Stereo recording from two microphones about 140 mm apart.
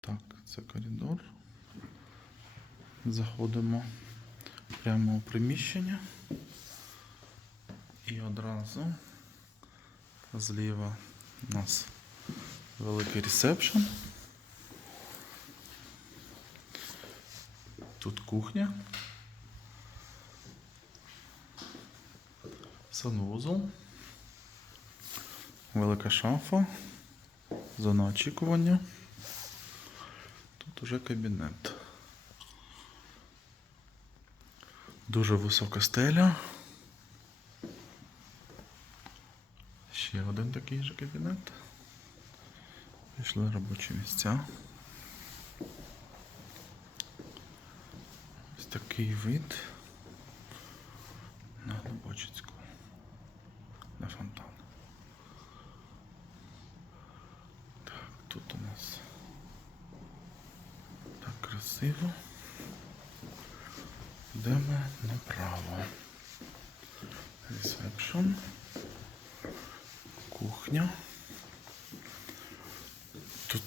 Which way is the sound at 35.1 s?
15° right (ahead or behind).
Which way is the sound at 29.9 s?
Centre (ahead or behind).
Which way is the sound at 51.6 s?
5° right (ahead or behind).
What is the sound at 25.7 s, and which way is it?
Speech, 15° right (ahead or behind).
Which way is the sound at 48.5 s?
10° right (ahead or behind).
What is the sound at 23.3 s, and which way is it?
Speech, centre (ahead or behind).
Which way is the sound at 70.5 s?
15° right (ahead or behind).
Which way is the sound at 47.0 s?
10° right (ahead or behind).